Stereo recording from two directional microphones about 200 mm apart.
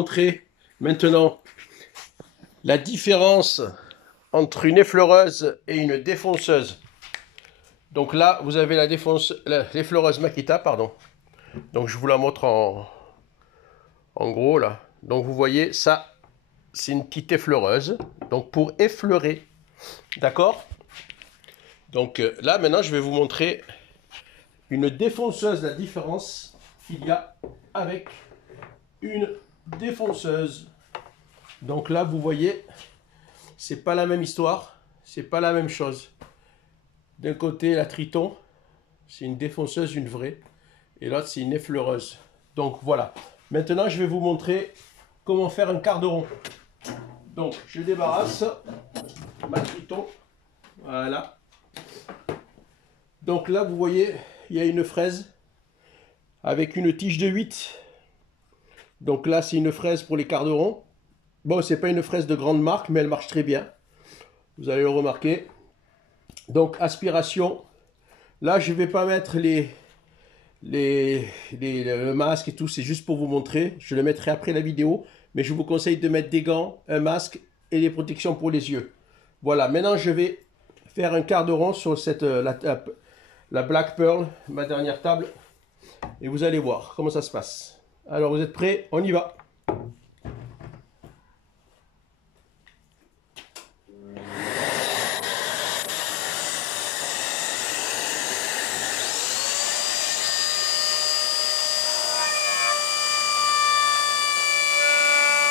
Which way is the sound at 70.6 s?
25° right (ahead or behind).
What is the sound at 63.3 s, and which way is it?
Speech, 30° right (ahead or behind).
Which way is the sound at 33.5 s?
10° left (ahead or behind).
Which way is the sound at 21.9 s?
5° left (ahead or behind).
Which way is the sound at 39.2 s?
5° left (ahead or behind).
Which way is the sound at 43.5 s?
20° right (ahead or behind).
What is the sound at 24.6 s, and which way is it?
Speech, 5° right (ahead or behind).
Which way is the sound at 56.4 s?
30° right (ahead or behind).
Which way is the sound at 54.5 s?
25° right (ahead or behind).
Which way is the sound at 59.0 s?
30° right (ahead or behind).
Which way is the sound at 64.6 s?
30° right (ahead or behind).